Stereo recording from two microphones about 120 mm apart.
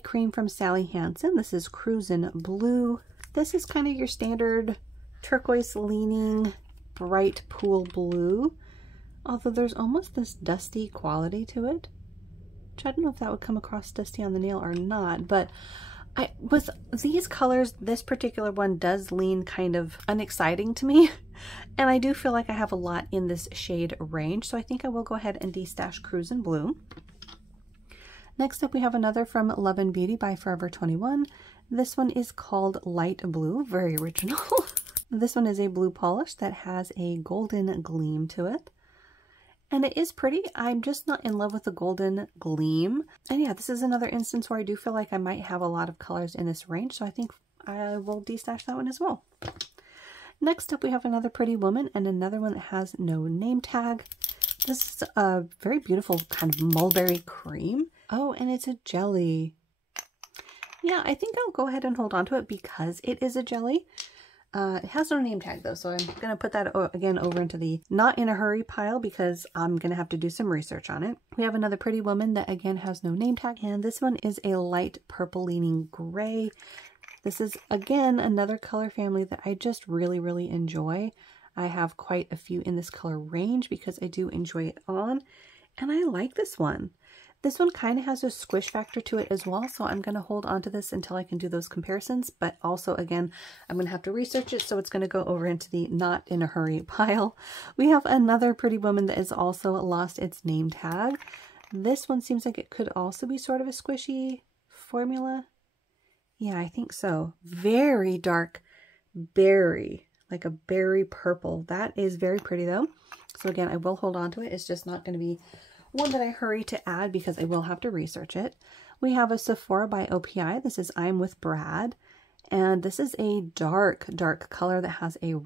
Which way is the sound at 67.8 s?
30° right (ahead or behind).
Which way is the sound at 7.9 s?
65° right (ahead or behind).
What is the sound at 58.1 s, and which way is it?
Speech, 50° right (ahead or behind).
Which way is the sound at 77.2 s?
40° right (ahead or behind).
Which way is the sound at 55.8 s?
45° right (ahead or behind).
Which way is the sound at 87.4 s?
35° right (ahead or behind).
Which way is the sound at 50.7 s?
40° right (ahead or behind).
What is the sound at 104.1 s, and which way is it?
Speech, 35° right (ahead or behind).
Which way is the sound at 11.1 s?
35° right (ahead or behind).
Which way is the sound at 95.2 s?
20° right (ahead or behind).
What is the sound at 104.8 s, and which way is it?
Speech, 45° right (ahead or behind).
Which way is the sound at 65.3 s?
25° left (ahead or behind).